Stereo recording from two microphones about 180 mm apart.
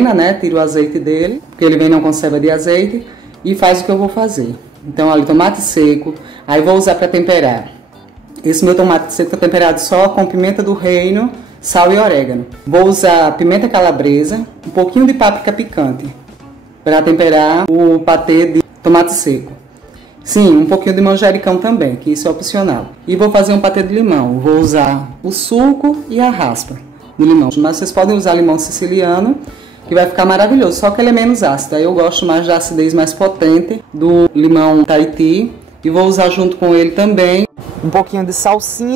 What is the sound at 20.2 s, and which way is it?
Speech, 20° right (ahead or behind).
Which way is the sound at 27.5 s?
25° right (ahead or behind).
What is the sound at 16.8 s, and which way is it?
Speech, 25° right (ahead or behind).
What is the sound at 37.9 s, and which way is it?
A woman's voice, 15° right (ahead or behind).